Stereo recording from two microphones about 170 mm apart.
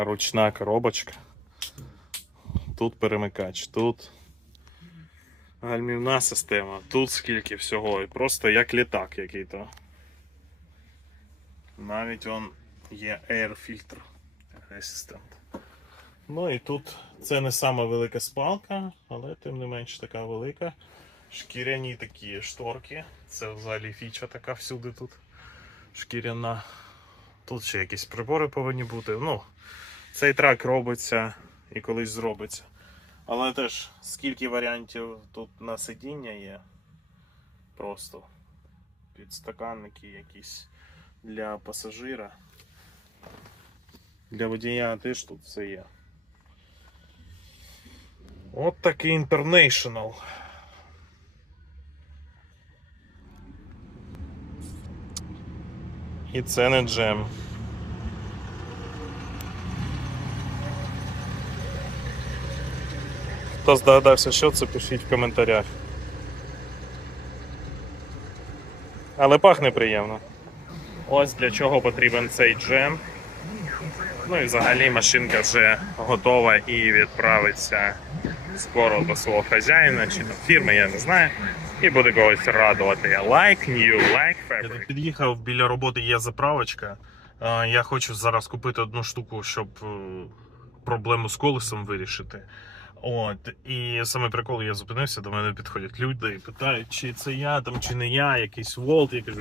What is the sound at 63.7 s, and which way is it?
Speech, centre (ahead or behind).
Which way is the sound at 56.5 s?
Centre (ahead or behind).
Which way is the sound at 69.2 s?
Centre (ahead or behind).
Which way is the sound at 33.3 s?
20° right (ahead or behind).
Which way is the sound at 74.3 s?
10° right (ahead or behind).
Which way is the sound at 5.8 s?
10° right (ahead or behind).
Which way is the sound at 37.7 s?
10° right (ahead or behind).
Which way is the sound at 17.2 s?
45° left (ahead or behind).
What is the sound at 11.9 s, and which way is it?
Speech, 15° right (ahead or behind).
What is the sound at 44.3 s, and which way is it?
Speech, 25° right (ahead or behind).